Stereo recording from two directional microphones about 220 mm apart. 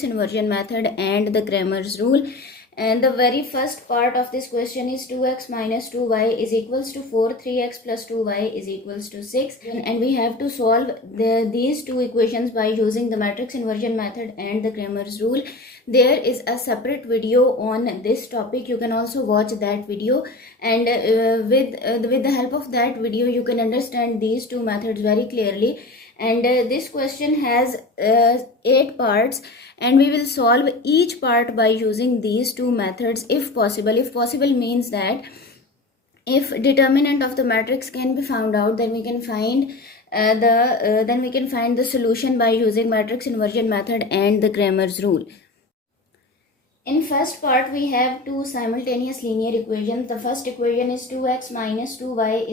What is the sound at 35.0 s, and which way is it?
A woman's voice, 45° left (ahead or behind).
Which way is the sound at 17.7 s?
45° left (ahead or behind).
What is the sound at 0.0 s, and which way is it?
A woman's voice, 45° left (ahead or behind).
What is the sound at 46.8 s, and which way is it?
A woman's voice, 40° left (ahead or behind).